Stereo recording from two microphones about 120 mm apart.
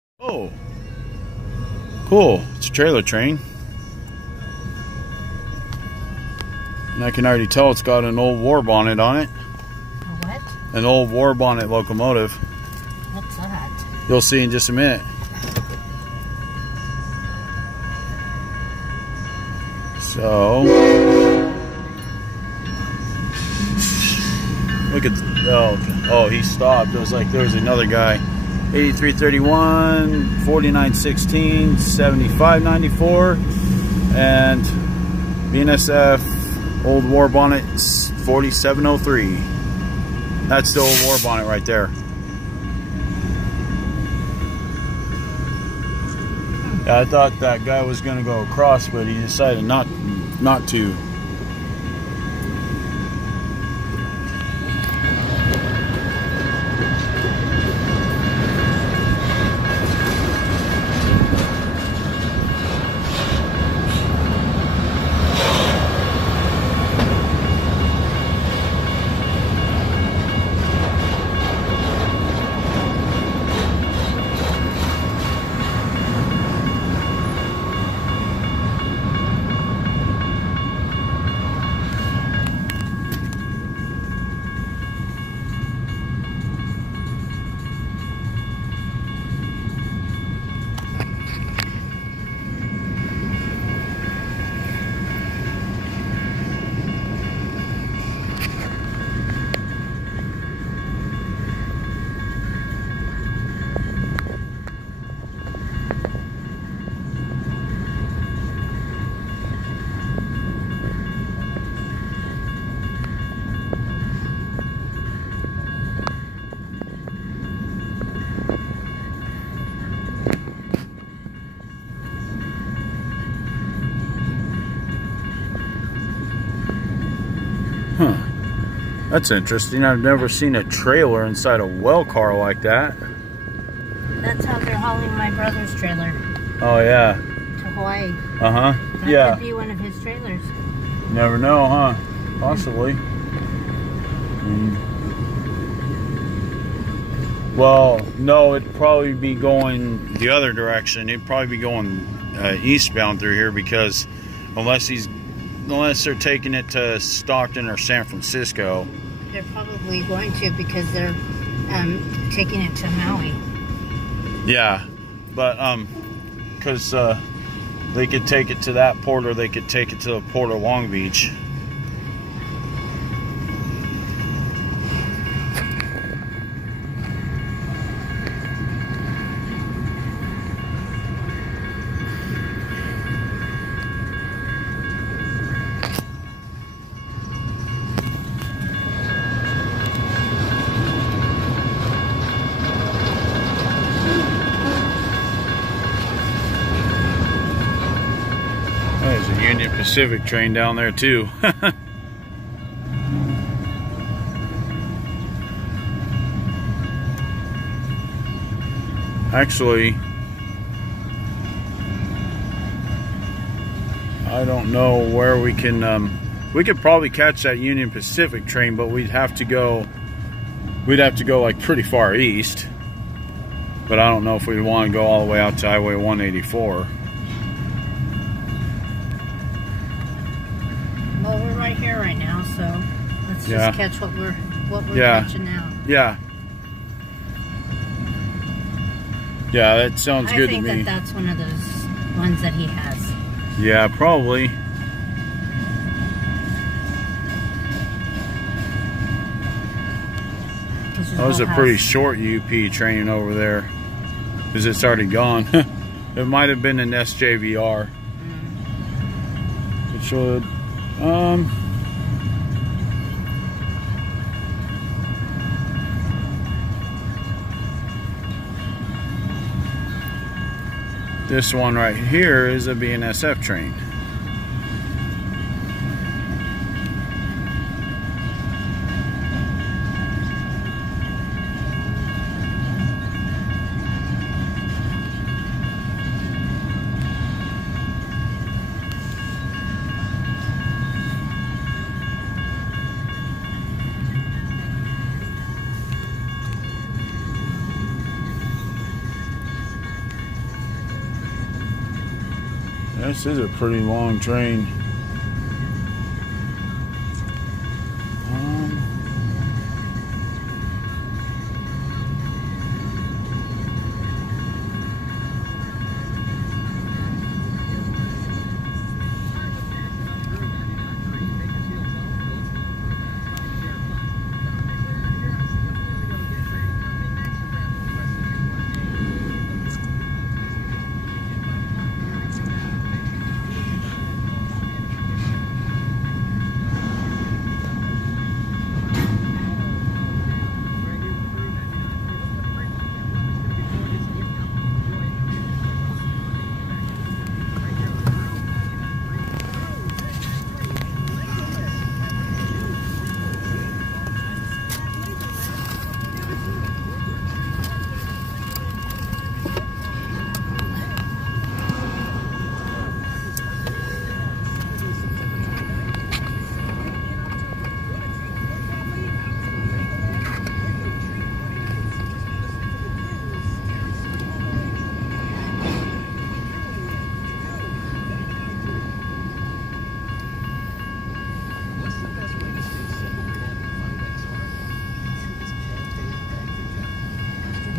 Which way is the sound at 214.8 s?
20° left (ahead or behind).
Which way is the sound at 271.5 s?
25° left (ahead or behind).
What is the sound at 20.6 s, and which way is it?
Train, 15° left (ahead or behind).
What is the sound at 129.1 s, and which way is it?
Speech, 30° left (ahead or behind).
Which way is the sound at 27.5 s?
30° left (ahead or behind).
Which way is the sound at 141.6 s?
30° left (ahead or behind).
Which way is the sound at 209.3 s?
20° left (ahead or behind).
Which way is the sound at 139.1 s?
30° left (ahead or behind).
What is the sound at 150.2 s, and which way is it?
A man's voice, 30° left (ahead or behind).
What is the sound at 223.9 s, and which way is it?
Speech, 20° left (ahead or behind).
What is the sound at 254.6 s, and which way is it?
Speech, 25° left (ahead or behind).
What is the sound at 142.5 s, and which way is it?
Speech, 30° right (ahead or behind).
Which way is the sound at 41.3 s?
20° left (ahead or behind).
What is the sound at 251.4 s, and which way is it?
Speech, 25° left (ahead or behind).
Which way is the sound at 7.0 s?
25° left (ahead or behind).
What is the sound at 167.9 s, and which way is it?
Speech, 20° left (ahead or behind).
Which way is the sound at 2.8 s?
30° left (ahead or behind).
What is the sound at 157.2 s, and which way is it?
A man's voice, 20° left (ahead or behind).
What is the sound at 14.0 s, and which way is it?
Speech, 25° left (ahead or behind).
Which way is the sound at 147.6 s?
30° left (ahead or behind).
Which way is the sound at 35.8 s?
25° left (ahead or behind).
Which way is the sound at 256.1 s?
25° left (ahead or behind).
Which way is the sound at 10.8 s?
30° left (ahead or behind).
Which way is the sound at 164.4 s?
25° left (ahead or behind).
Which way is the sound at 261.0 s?
15° left (ahead or behind).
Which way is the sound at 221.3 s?
15° left (ahead or behind).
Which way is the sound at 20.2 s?
25° left (ahead or behind).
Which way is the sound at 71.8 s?
5° right (ahead or behind).